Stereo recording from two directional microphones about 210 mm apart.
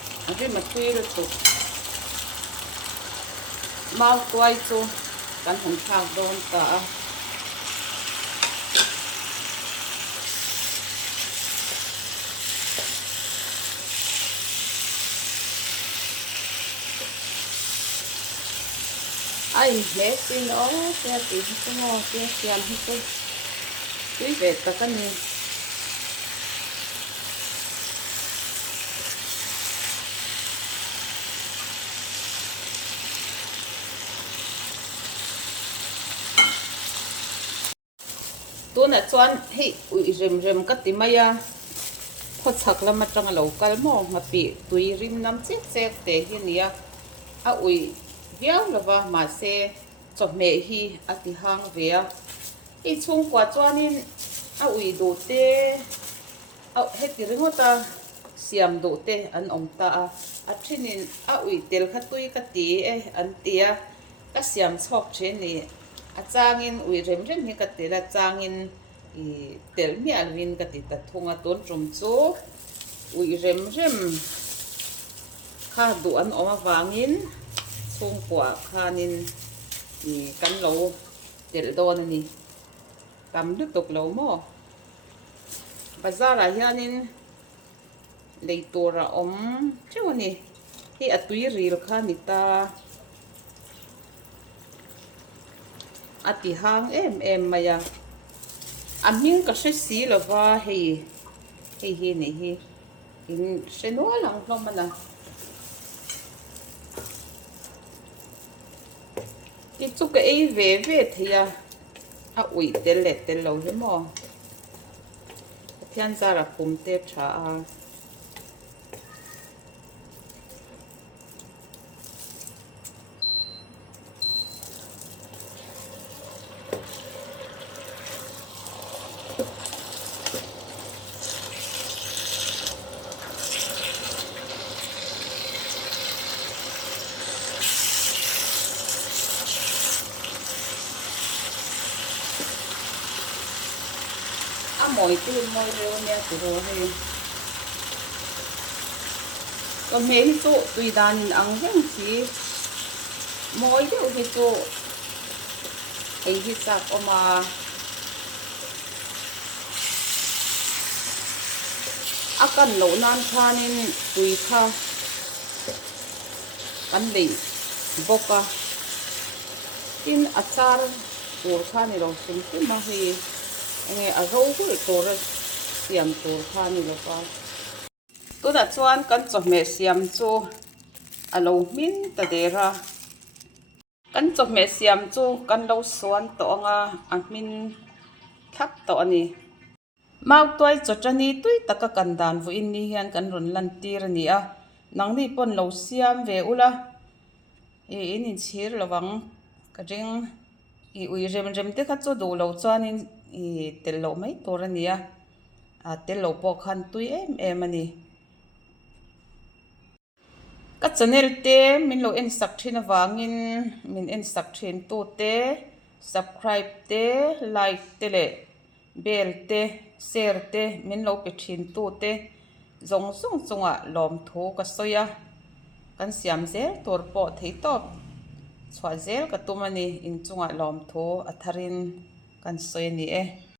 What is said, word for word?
अगदी material to. Mau tuay to. Kan hong thang doon ka. Ai hết tin đó, xe tí không ngon, xe xem hết tôi. Tuy về cả cái này. Tôi nãy chọn hi ui rem rem cái tí mày à, phật sắc là mặt trăng lâu cái mỏ mà bị tui rim nằm chết chết thế hi nia, à ui véo là vào mà xe chọc mẹ hi à tí hang véo, hi chung qua chọn in à ui đồ tê, à hết tí ringo ta xiêm đồ tê anh ông ta à trên in à ui tel khát tui cái tí anh tia cái xiêm chọc trên này. À changin ui rem rem hi cái là changin i tel mi alvin cái ta thunga ton trum chu ui rem rem kha du an oma wangin chung kwa khanin i kan lo tel don ni tam du tok lo mo bazara hianin leitora om chewani hi atui ril kha ni ta ati hang em em maya amin ka se si lova hei hei hi ni hi in se no lang hlom mana ki chu ka ei ve ve thia a ui tel le tel lo he mo thian zara pum te tha a mọi cái mọi điều này của rồi hay còn mấy chỗ tùy đàn ăn những gì mọi điều cái chỗ ấy thì sao mà akan lâu nan kha nên tùy kha ăn đi boka in achar của kha này rồi xin cái mà hay nghe ở rau cái tổ ra xiêm tổ kha này là sao tôi đã chọn căn chọc mẹ xiêm cho à lâu min ta để ra căn chọc mẹ xiêm cho căn lâu xoan tổ nga anh min thắp tổ này mau tôi cho cho ni tôi ta cái căn đàn với in ni hiền căn run lan tir ni à nang đi pon lâu xiêm về ula e in chir là vắng cái riêng e ui rem rem te khát cho đồ lâu cho nên i tel lo mai tora nia a tel lo po khan tui em em ani ka channel te min lo en sak thina wangin min en sak thin tu te subscribe te like te le bell te share te min lo pe thin tu te zong zong zonga lom tho ka soya kan siam zel tor po thei top chwa zel ka tumani in chunga lom tho atharin kan soi ni e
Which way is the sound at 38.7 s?
50° right (ahead or behind).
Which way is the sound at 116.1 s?
45° right (ahead or behind).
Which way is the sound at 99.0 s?
55° right (ahead or behind).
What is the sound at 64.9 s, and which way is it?
A woman's voice, 50° right (ahead or behind).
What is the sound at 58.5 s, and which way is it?
A woman's voice, 45° right (ahead or behind).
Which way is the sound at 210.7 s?
5° left (ahead or behind).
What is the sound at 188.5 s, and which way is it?
Speech, 5° left (ahead or behind).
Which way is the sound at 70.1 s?
45° right (ahead or behind).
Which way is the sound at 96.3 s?
50° right (ahead or behind).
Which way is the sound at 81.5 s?
45° right (ahead or behind).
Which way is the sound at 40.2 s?
50° right (ahead or behind).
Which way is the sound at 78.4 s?
60° right (ahead or behind).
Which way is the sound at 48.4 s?
50° right (ahead or behind).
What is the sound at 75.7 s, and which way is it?
Speech, 60° right (ahead or behind).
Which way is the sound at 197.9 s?
5° left (ahead or behind).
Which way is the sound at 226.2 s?
5° left (ahead or behind).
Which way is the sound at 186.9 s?
5° left (ahead or behind).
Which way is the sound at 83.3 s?
55° right (ahead or behind).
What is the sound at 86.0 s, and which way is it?
Speech, 50° right (ahead or behind).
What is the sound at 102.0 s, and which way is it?
Speech, 45° right (ahead or behind).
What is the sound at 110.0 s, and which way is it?
Speech, 50° right (ahead or behind).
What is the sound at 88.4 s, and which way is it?
Speech, 50° right (ahead or behind).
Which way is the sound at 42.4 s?
50° right (ahead or behind).